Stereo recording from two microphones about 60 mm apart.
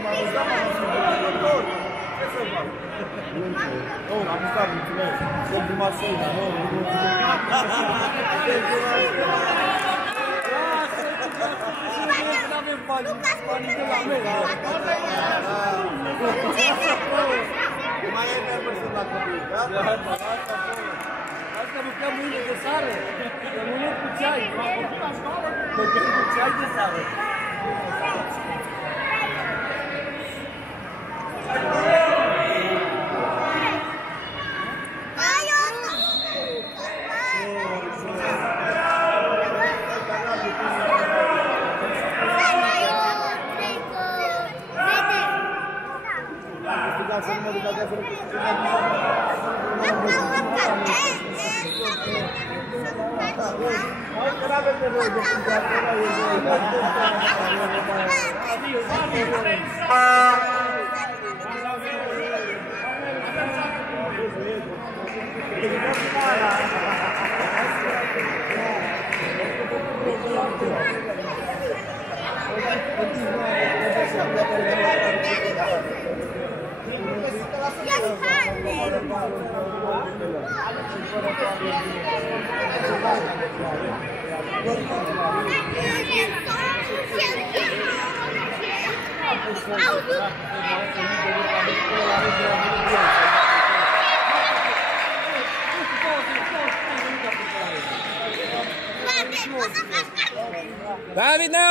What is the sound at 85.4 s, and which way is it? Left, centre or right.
Chatter, centre.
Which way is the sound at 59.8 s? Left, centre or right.
Centre.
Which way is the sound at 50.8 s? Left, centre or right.
Left.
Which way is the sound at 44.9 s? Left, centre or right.
Left.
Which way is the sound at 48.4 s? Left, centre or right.
Centre.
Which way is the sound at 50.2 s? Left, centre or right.
Left.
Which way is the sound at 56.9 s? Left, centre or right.
Right.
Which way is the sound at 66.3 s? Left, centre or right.
Centre.